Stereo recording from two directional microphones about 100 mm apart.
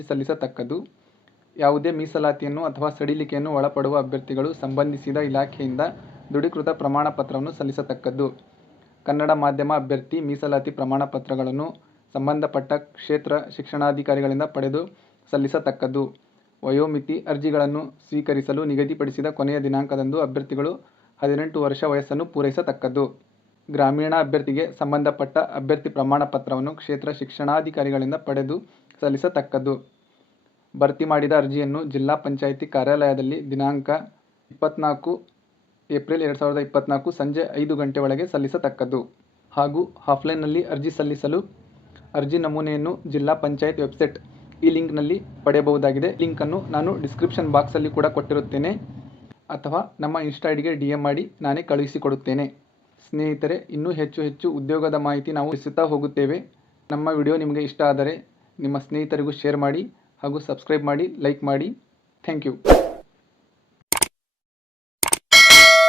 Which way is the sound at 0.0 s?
15° left (ahead or behind).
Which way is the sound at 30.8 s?
20° left (ahead or behind).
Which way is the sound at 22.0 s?
15° left (ahead or behind).